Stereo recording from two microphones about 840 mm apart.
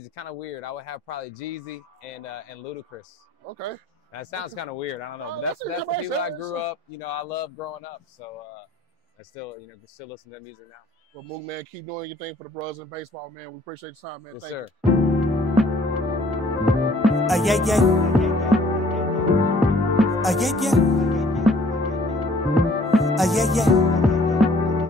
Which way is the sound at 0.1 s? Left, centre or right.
Left.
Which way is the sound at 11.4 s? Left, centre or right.
Right.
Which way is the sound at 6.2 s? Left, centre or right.
Left.